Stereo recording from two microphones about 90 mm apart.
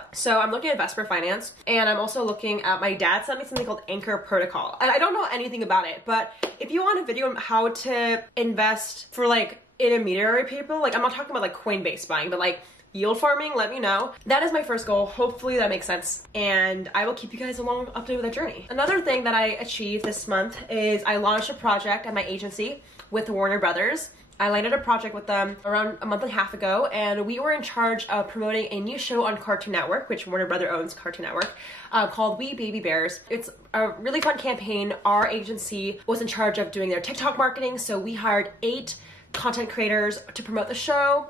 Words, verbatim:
So I'm looking at Vesper Finance, and I'm also looking at, my dad sent me something called Anchor Protocol, and I don't know anything about it, but if you want a video on how to invest for like intermediary people, like I'm not talking about like Coinbase buying, but like yield farming, let me know. That is my first goal. Hopefully that makes sense, and I will keep you guys along updated with that journey. Another thing that I achieved this month is I launched a project at my agency with Warner Brothers. I landed a project with them around a month and a half ago, and we were in charge of promoting a new show on Cartoon Network, which Warner Brothers owns Cartoon Network, uh, called We Baby Bears. It's a really fun campaign. Our agency was in charge of doing their TikTok marketing, so we hired eight content creators to promote the show.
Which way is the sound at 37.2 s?
10° left (ahead or behind).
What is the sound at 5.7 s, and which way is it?
Speech, 5° left (ahead or behind).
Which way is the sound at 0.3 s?
15° left (ahead or behind).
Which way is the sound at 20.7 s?
10° left (ahead or behind).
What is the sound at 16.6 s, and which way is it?
Speech, 5° left (ahead or behind).